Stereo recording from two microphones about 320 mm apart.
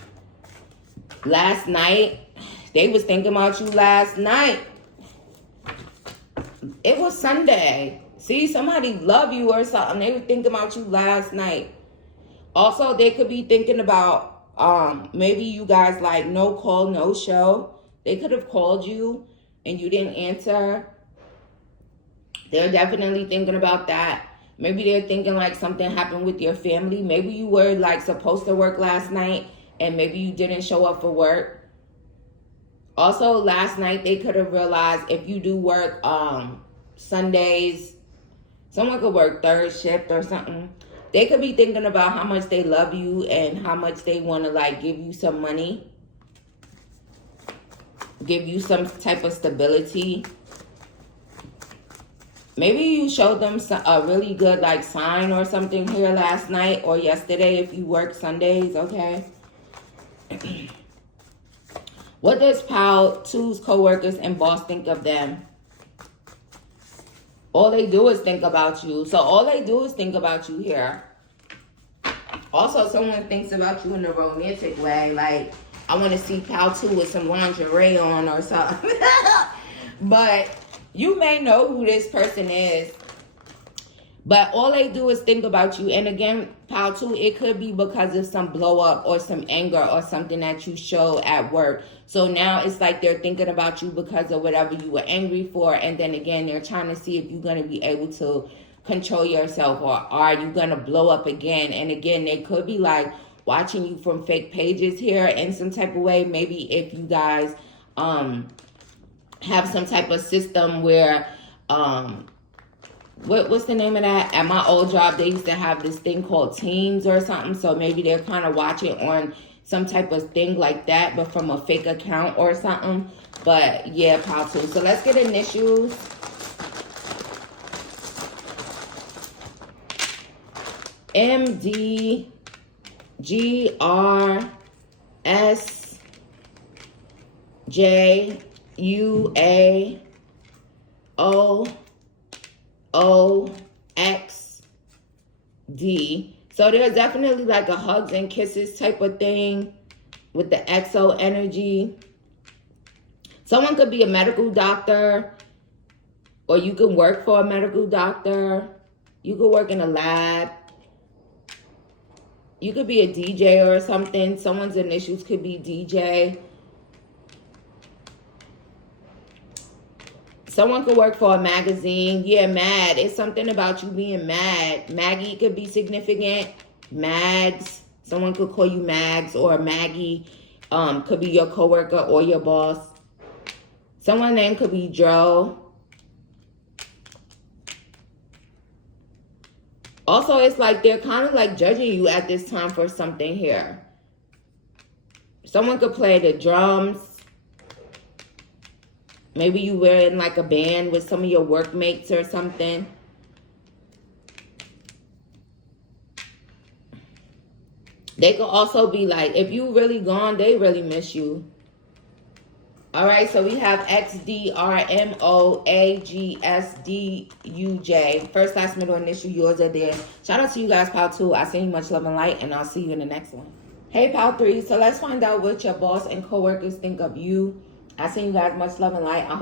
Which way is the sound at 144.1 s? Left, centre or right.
Left.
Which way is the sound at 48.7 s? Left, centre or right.
Centre.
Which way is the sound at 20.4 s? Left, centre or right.
Centre.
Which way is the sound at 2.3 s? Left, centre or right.
Centre.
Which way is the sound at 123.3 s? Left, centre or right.
Centre.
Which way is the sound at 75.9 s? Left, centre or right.
Left.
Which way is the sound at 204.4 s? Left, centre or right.
Centre.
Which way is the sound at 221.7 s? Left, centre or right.
Left.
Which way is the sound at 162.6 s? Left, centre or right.
Centre.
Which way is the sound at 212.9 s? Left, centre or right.
Centre.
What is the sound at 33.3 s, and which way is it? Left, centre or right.
Speech, left.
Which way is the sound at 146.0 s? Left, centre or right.
Centre.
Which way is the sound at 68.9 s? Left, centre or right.
Centre.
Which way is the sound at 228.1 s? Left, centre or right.
Centre.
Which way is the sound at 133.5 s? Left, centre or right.
Centre.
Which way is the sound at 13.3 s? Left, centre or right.
Centre.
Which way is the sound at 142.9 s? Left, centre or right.
Left.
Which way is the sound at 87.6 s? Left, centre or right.
Left.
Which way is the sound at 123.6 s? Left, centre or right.
Left.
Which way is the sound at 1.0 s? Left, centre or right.
Centre.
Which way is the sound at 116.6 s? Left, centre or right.
Centre.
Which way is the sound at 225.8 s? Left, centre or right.
Left.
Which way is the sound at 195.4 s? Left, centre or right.
Centre.